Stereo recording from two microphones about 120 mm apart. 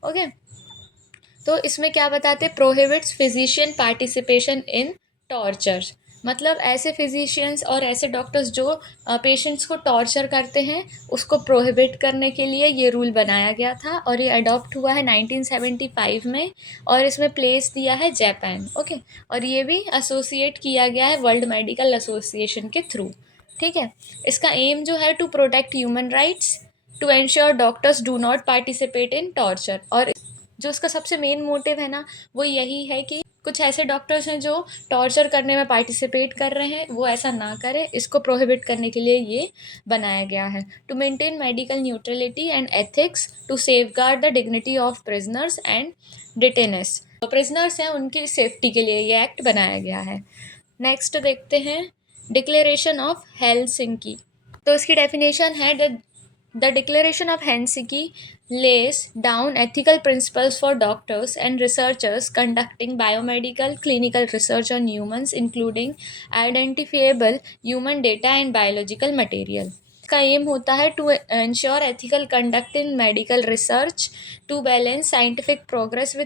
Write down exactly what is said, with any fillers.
Okay, तो इसमें क्या बताते, prohibits physician participation in tortures, मतलब ऐसे फिजिशियंस और ऐसे डॉक्टर्स जो पेशेंट्स को टॉर्चर करते हैं उसको प्रोहिबिट करने के लिए ये रूल बनाया गया था और ये अडॉप्ट हुआ है नाइनटीन सेवेंटी फाइव में और इसमें प्लेस दिया है जापान। ओके, और ये भी एसोसिएट किया गया है वर्ल्ड मेडिकल एसोसिएशन के थ्रू। ठीक है, इसका एम जो है to protect human rights, to ensure doctors do not participate in torture, और जो उसका सबसे मेन मोटिव है ना वो यही है कि कुछ ऐसे डॉक्टर्स हैं जो टॉर्चर करने में पार्टिसिपेट कर रहे हैं वो ऐसा ना करें, इसको प्रोहिबिट करने के लिए ये बनाया गया है। To maintain medical neutrality and ethics, to safeguard the dignity of prisoners and डिटेनेस, तो प्रिजनर्स हैं उनकी सेफ्टी के लिए ये एक्ट बनाया गया है। नेक्स्ट देखते हैं डिक्लेरेशन ऑफ हेलसिंकी, तो इसकी डेफिनेशन है the declaration of Helsinki lays down ethical principles for doctors and researchers conducting biomedical clinical research on humans, including identifiable human data and biological material. इसका M होता है to ensure ethical conduct in medical research, to balance scientific progress with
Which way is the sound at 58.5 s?
40° left (ahead or behind).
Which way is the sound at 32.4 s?
40° left (ahead or behind).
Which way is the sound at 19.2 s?
30° left (ahead or behind).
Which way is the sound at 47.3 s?
50° left (ahead or behind).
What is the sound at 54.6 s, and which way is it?
A woman's voice, 20° left (ahead or behind).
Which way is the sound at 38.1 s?
30° left (ahead or behind).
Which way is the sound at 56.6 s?
35° left (ahead or behind).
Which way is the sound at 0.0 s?
35° left (ahead or behind).